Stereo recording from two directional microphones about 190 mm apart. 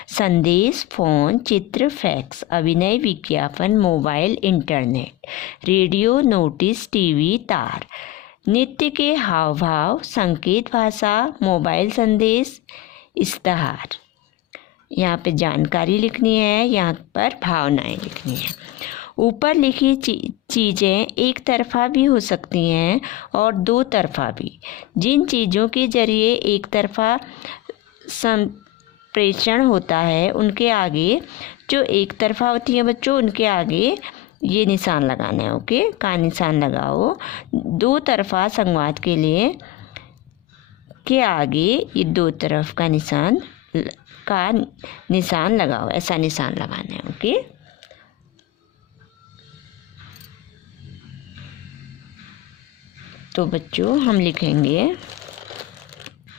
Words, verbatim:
संदेश, फ़ोन, चित्र, फैक्स, अभिनय, विज्ञापन, mobile, internet, radio, notice, TV, तार, नृत्य के हाव भाव, संकेत भाषा, मोबाइल संदेश, इश्तहार। यहाँ पे जानकारी लिखनी है, यहाँ पर भावनाएं लिखनी है। ऊपर लिखी ची, चीज़ें एक तरफा भी हो सकती हैं और दो तरफा भी। जिन चीज़ों के जरिए एक तरफा संप्रेषण होता है उनके आगे, जो एक तरफा होती है बच्चों, उनके आगे ये निशान लगाना है। ओके, का निशान लगाओ। दो तरफा संवाद के लिए के आगे ये दो तरफ का निशान का निशान लगाओ, ऐसा निशान लगाना है। ओके, तो बच्चों हम लिखेंगे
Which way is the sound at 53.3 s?
40° left (ahead or behind).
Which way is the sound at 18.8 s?
45° left (ahead or behind).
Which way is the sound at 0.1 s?
45° left (ahead or behind).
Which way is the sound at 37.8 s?
45° left (ahead or behind).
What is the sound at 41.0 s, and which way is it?
Speech, 50° left (ahead or behind).